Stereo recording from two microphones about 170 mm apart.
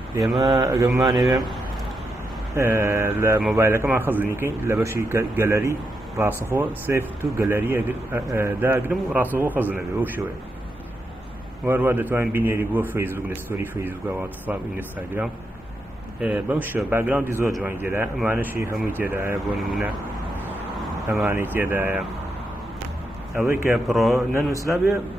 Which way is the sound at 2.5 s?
15° right (ahead or behind).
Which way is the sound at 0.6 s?
15° right (ahead or behind).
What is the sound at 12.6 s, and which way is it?
Speech, 10° right (ahead or behind).